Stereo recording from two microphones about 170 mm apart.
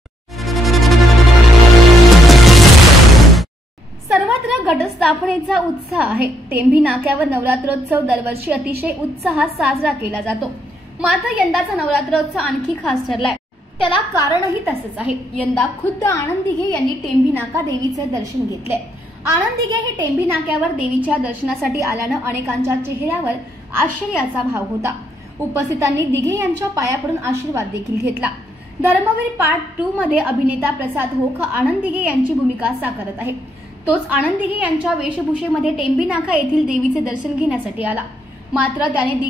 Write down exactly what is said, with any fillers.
सर्वत्र घटस्थापनेचा उत्साह आहे। टेंभी नाक्यावर नवरात्रोत्सव दरवर्षी अतिशय उत्साहात साजरा केला जातो। मात्र यंदाचा नवरात्रोत्सव आणखी खास ठरलाय। त्याला कारणही तसंच आहे। यंदा खुद्द आनंद दिघे यांनी टेंभी नाका देवीचे दर्शन घेतले। आनंद दिघे हे टेंभी नाक्यावर देवीच्या दर्शनासाठी आल्यानं अनेकांच्या चेहऱ्यावर आश्चर्याचा भाव होता। उपस्थितांनी दिघे यांच्या पाया पडून आशीर्वाद देखील घेतला। धर्मवीर पार्ट टू मध्ये अभिनेता प्रसाद ओक आनंद दिघे यांची भूमिका साकारत आहे। तोच आनंद दिघे यांच्या वेशभूषेमध्ये टेंभी नाका येथील देवीचे दर्शन घेण्यासाठी आला। मात्र त्याने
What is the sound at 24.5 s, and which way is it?
A woman's voice, 15° right (ahead or behind).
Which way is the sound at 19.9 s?
15° right (ahead or behind).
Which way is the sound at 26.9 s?
15° right (ahead or behind).